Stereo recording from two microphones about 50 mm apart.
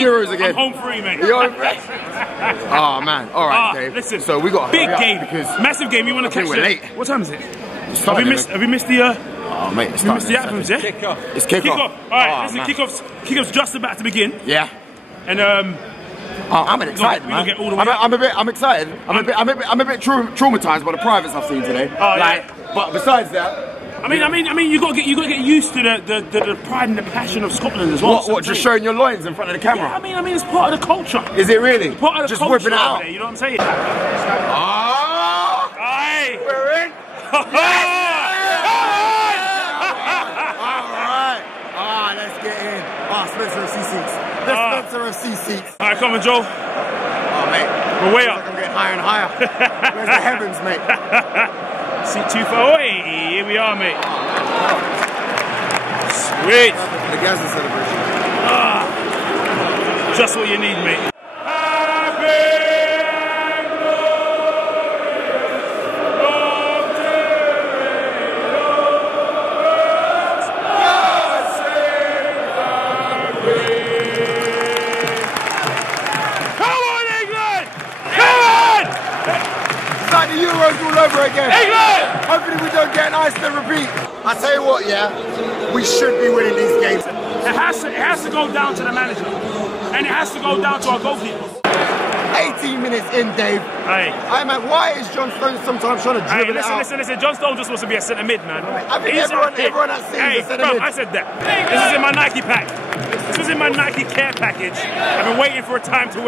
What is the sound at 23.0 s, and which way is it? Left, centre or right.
A man's voice, centre.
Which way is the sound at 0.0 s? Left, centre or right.
Centre.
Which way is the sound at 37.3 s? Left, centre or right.
Centre.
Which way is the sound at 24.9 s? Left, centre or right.
Centre.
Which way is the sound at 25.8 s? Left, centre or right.
Centre.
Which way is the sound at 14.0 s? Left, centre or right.
Centre.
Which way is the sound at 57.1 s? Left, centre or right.
Left.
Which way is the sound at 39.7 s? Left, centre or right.
Centre.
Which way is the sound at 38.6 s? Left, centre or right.
Centre.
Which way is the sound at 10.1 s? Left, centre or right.
Centre.